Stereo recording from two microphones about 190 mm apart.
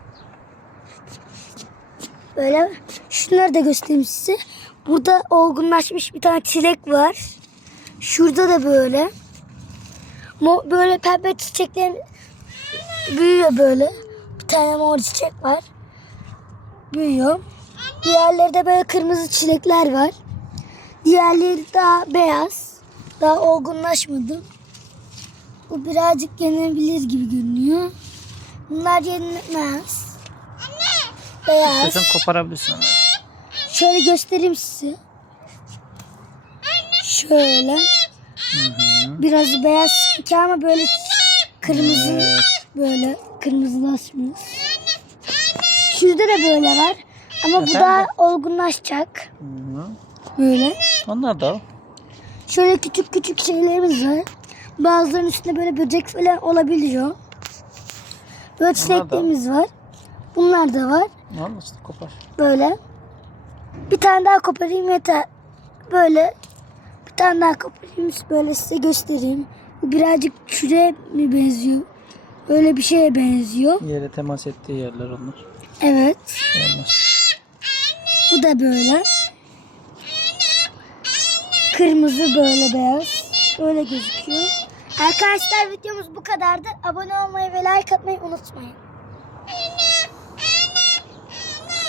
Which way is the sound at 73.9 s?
25° left (ahead or behind).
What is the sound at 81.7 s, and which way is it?
A child's voice, 35° left (ahead or behind).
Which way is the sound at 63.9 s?
10° left (ahead or behind).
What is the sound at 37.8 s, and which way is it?
Goose, 65° left (ahead or behind).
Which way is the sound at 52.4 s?
20° left (ahead or behind).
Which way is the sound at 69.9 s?
45° left (ahead or behind).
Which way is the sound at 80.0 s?
60° left (ahead or behind).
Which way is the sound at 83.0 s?
30° left (ahead or behind).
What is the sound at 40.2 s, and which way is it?
Speech, 40° left (ahead or behind).